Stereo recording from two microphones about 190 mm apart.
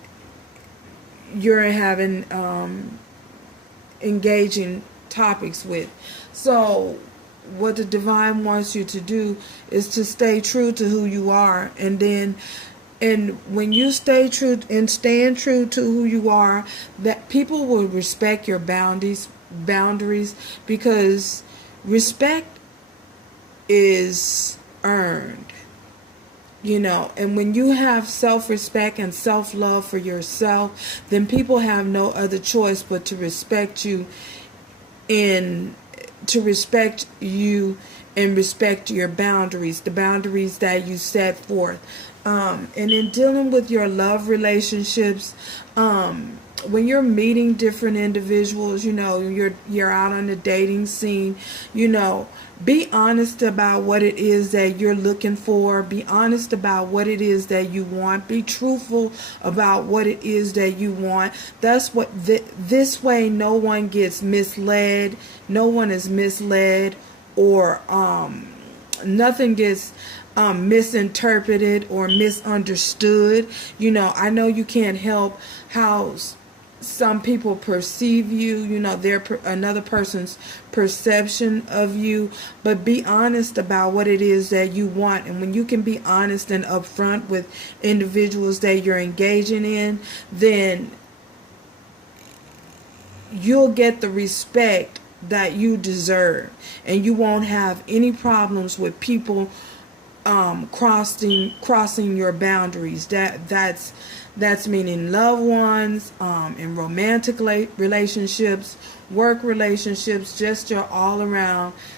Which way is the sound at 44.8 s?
55° right (ahead or behind).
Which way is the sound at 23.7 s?
60° right (ahead or behind).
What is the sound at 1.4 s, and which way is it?
Speech, 50° right (ahead or behind).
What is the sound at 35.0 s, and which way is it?
Speech, 55° right (ahead or behind).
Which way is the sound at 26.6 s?
55° right (ahead or behind).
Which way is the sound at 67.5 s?
60° right (ahead or behind).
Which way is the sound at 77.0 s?
55° right (ahead or behind).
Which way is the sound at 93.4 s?
55° right (ahead or behind).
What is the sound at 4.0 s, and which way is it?
Speech, 50° right (ahead or behind).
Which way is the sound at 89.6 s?
60° right (ahead or behind).